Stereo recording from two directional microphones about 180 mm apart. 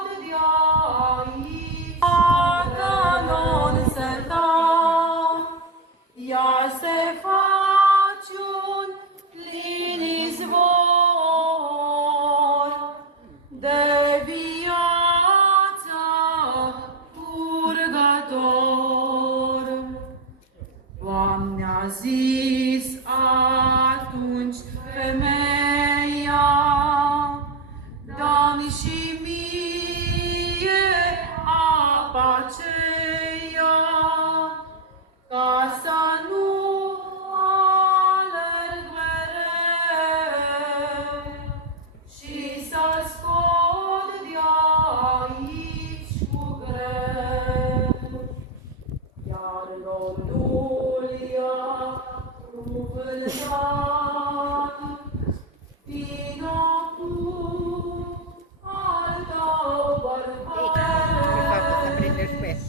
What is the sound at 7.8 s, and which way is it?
Female singing, 15° right (ahead or behind).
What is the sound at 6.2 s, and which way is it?
Chant, 35° left (ahead or behind).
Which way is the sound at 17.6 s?
50° right (ahead or behind).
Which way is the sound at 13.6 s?
30° right (ahead or behind).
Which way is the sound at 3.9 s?
Centre (ahead or behind).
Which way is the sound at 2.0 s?
Centre (ahead or behind).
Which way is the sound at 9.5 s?
35° right (ahead or behind).